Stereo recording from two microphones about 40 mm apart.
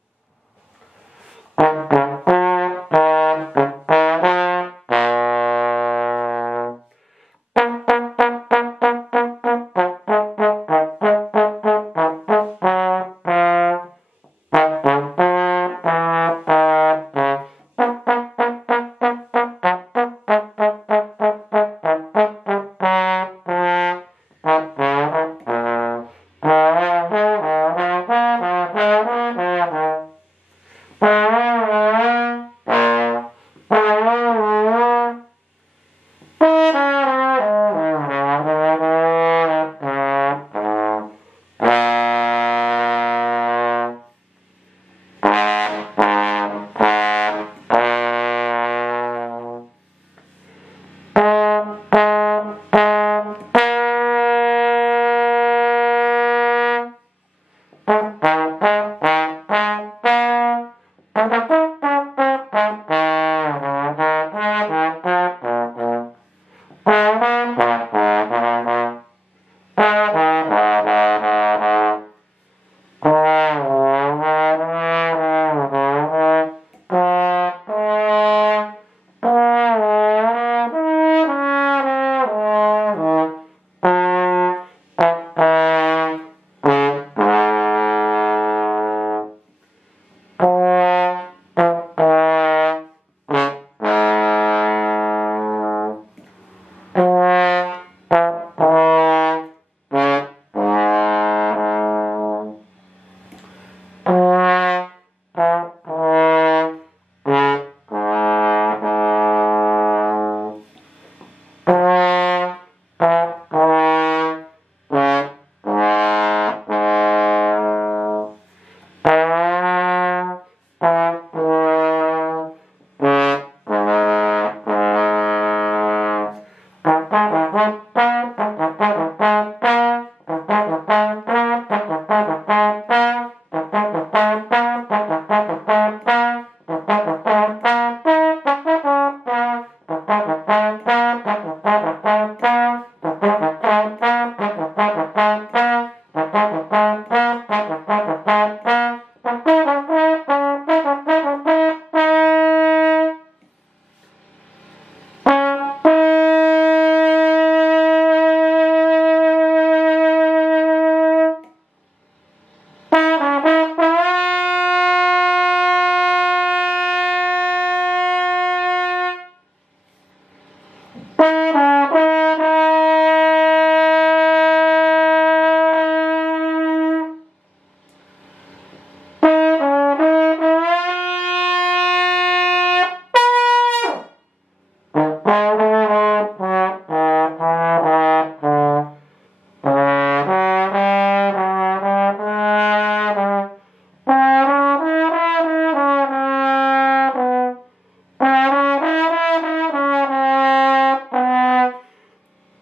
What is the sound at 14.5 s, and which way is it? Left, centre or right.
Trombone, centre.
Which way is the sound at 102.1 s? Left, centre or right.
Left.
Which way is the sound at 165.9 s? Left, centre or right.
Right.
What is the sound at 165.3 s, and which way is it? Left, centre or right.
Shofar, right.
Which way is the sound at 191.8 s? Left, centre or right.
Left.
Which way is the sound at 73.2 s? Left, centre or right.
Centre.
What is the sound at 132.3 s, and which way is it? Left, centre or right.
Brass instrument, centre.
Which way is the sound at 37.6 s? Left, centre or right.
Centre.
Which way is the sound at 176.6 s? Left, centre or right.
Left.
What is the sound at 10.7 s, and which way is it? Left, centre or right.
Brass instrument, left.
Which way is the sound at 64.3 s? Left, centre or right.
Left.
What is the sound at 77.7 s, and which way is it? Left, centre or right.
Brass instrument, centre.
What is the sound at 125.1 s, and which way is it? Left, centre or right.
Music, left.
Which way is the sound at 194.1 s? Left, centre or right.
Left.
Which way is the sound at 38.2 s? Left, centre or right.
Centre.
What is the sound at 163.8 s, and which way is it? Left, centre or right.
Brass instrument, left.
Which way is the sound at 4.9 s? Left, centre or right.
Centre.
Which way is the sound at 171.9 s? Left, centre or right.
Centre.